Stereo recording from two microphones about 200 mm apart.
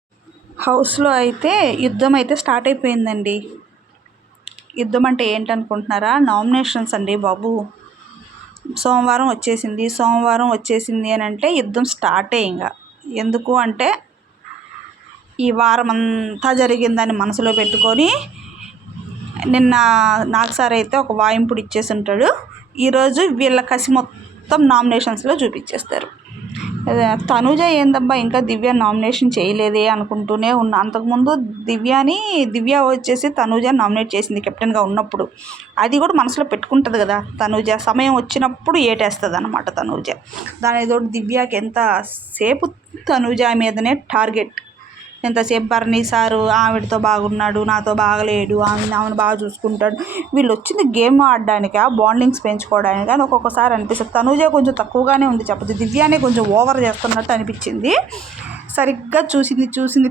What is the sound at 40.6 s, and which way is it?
Speech, 15° right (ahead or behind).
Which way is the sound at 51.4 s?
40° right (ahead or behind).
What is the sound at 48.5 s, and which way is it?
Speech, 10° right (ahead or behind).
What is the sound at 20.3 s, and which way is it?
A woman's voice, centre (ahead or behind).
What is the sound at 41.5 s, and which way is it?
Speech, 45° right (ahead or behind).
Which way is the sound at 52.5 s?
10° left (ahead or behind).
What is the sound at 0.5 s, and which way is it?
A woman's voice, 10° right (ahead or behind).